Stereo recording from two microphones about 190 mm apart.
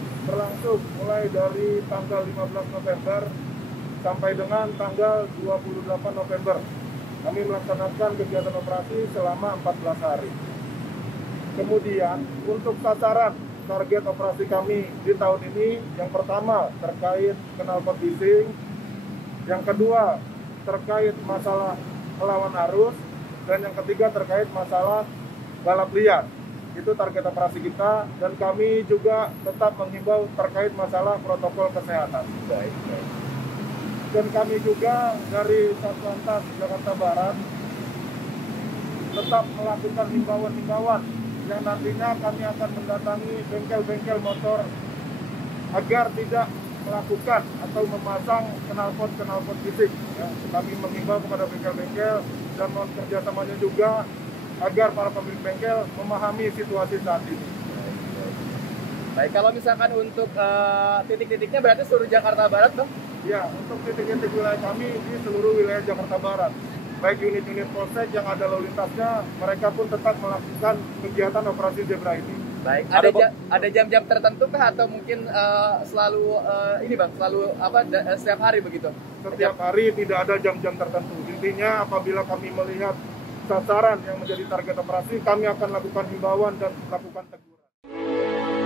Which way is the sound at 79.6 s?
5° right (ahead or behind).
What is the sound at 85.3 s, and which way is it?
Speech, 5° right (ahead or behind).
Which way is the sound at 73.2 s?
55° right (ahead or behind).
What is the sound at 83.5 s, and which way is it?
Speech, 5° right (ahead or behind).